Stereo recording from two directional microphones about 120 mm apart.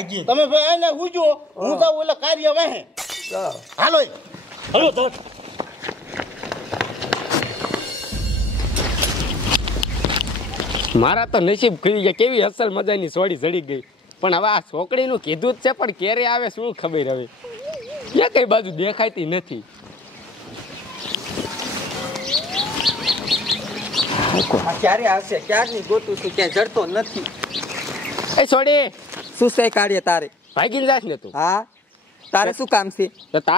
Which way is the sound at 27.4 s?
10° right (ahead or behind).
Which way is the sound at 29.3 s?
15° left (ahead or behind).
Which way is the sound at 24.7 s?
15° right (ahead or behind).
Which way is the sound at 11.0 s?
45° left (ahead or behind).